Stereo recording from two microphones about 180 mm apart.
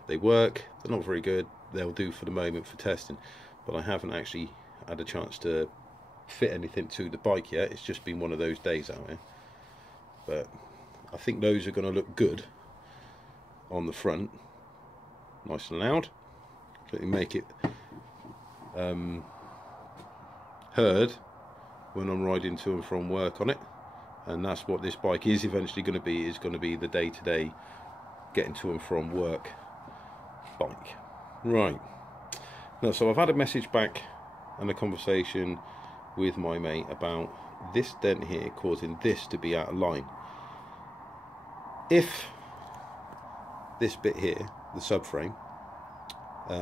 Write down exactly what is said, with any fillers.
They work, they're not very good, they'll do for the moment for testing, but I haven't actually had a chance to fit anything to the bike yet. It's just been one of those days out here. But I think those are going to look good on the front, nice and loud. Let me make it um, heard when I'm riding to and from work on it, and that's what this bike is eventually going to be. Is going to be the day-to-day getting to and from work bike. Right. Now, so I've had a message back and a conversation with my mate about this dent here causing this to be out of line. If this bit here, the subframe,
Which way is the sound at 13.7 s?
Centre (ahead or behind).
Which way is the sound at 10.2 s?
Centre (ahead or behind).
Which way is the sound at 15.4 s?
Centre (ahead or behind).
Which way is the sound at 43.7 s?
Centre (ahead or behind).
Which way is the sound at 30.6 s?
10° left (ahead or behind).